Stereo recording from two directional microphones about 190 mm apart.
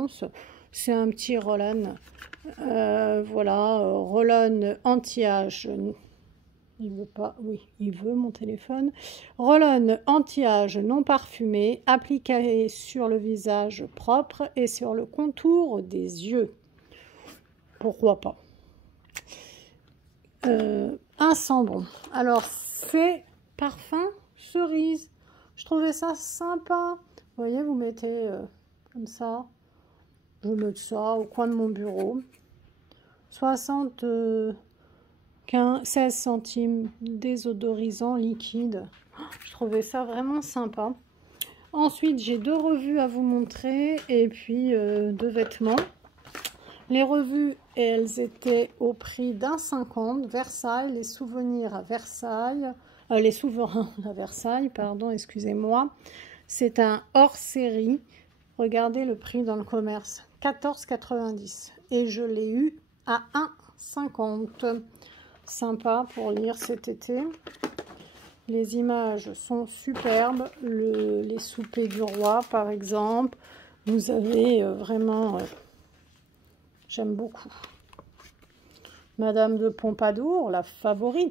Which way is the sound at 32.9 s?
15° right (ahead or behind).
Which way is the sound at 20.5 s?
50° right (ahead or behind).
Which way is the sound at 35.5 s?
30° right (ahead or behind).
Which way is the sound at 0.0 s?
30° right (ahead or behind).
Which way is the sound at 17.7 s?
40° right (ahead or behind).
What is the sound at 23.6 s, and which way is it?
Speech, 45° right (ahead or behind).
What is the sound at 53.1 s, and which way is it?
A woman's voice, 40° right (ahead or behind).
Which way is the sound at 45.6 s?
25° right (ahead or behind).